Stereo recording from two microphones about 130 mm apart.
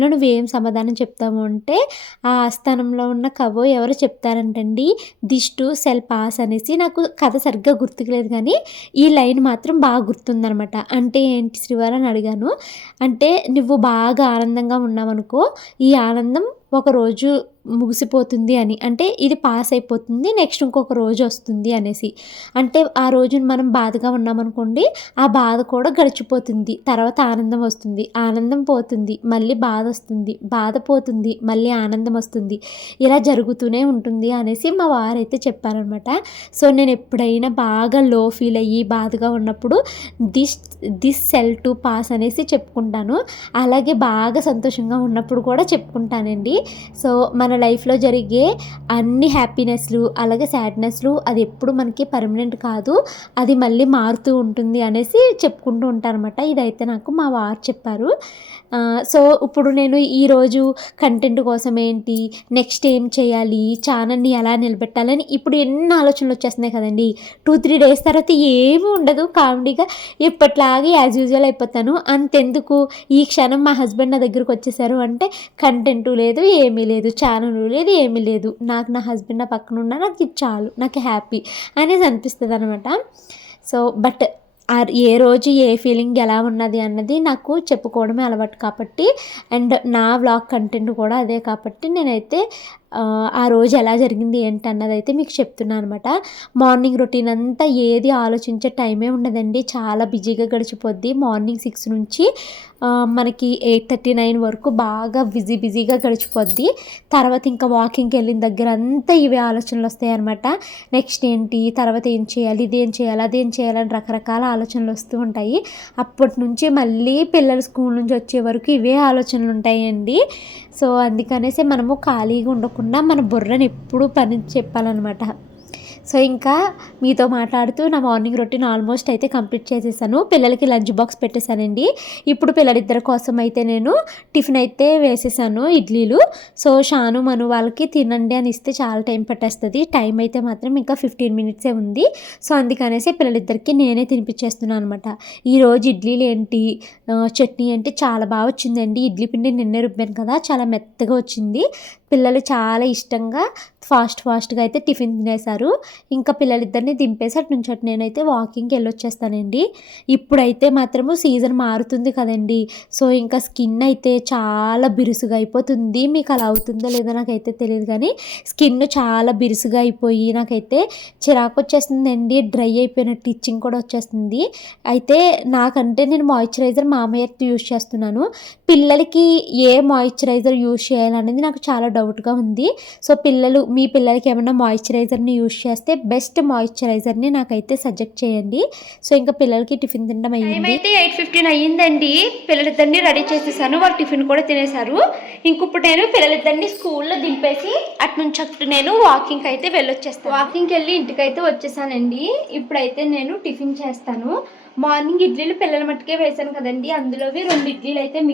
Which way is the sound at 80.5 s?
45° left (ahead or behind).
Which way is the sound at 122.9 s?
45° left (ahead or behind).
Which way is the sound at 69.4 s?
35° left (ahead or behind).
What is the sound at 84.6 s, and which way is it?
A woman's voice, 50° left (ahead or behind).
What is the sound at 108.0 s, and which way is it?
A woman's voice, 30° left (ahead or behind).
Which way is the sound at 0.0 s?
45° left (ahead or behind).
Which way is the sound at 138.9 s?
30° left (ahead or behind).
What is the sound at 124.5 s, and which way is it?
A woman's voice, 30° left (ahead or behind).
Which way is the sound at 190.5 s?
10° right (ahead or behind).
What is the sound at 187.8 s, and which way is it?
A woman's voice, 30° left (ahead or behind).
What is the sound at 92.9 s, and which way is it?
A woman's voice, 35° left (ahead or behind).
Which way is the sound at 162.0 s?
35° left (ahead or behind).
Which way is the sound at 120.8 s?
30° left (ahead or behind).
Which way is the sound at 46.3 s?
35° left (ahead or behind).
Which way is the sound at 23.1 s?
35° left (ahead or behind).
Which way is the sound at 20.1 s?
40° left (ahead or behind).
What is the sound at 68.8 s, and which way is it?
A woman's voice, 35° left (ahead or behind).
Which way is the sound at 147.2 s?
35° left (ahead or behind).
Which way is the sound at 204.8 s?
10° right (ahead or behind).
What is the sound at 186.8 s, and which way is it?
A woman's voice, 45° left (ahead or behind).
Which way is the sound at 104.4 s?
35° left (ahead or behind).